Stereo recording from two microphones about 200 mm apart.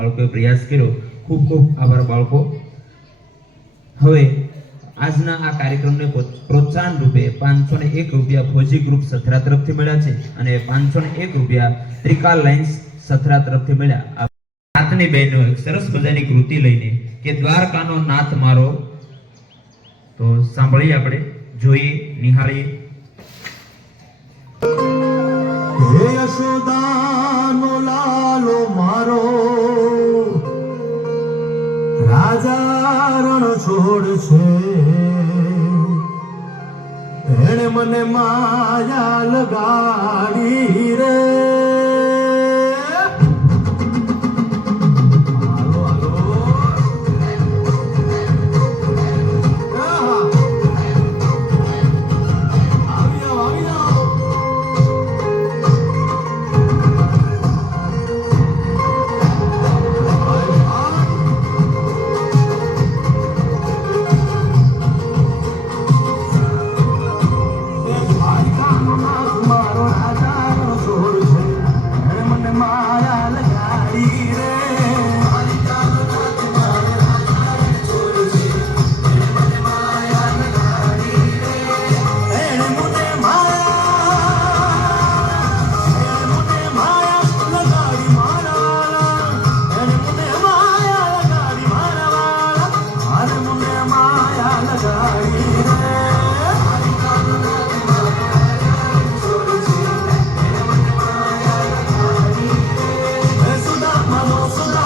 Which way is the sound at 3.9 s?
55° right (ahead or behind).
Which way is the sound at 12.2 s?
50° right (ahead or behind).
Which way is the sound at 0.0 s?
55° right (ahead or behind).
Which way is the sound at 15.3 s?
45° right (ahead or behind).